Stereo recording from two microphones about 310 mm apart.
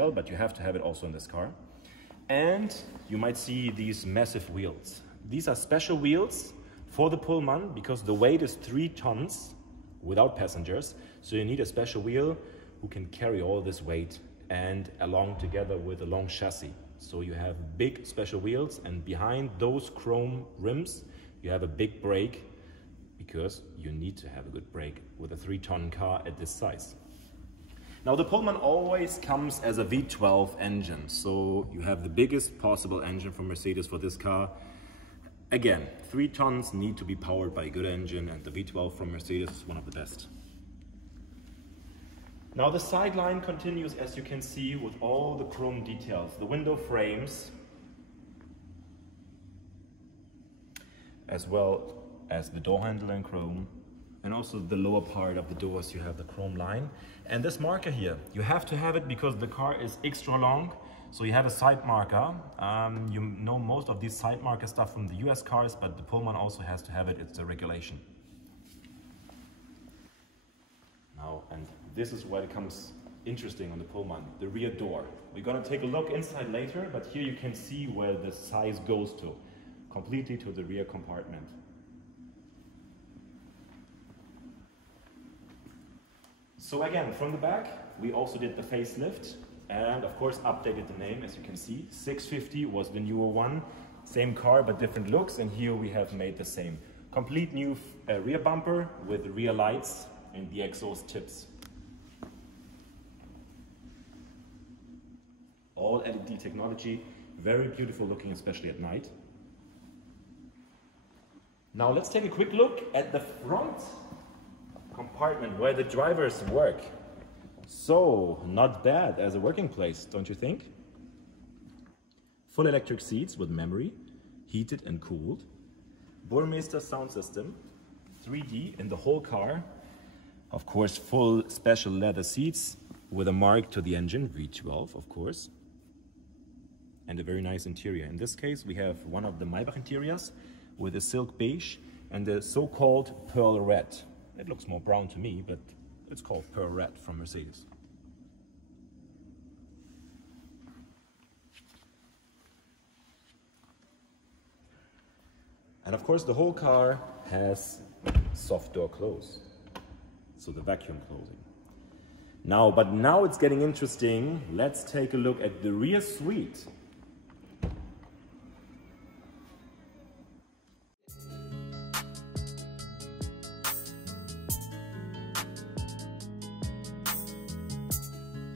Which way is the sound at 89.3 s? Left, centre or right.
Right.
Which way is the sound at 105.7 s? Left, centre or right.
Right.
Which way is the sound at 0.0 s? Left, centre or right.
Right.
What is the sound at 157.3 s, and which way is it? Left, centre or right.
A man's voice, centre.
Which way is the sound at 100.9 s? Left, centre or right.
Centre.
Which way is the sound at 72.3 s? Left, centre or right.
Right.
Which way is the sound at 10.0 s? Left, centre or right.
Right.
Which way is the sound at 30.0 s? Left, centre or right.
Right.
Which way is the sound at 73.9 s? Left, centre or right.
Right.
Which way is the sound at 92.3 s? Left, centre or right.
Right.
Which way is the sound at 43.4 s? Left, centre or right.
Centre.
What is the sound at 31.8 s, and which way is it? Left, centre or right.
A man's voice, right.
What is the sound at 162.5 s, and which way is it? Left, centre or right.
A man's voice, centre.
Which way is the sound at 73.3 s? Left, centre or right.
Centre.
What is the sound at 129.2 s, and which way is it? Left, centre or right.
Speech, right.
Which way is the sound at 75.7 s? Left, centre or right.
Right.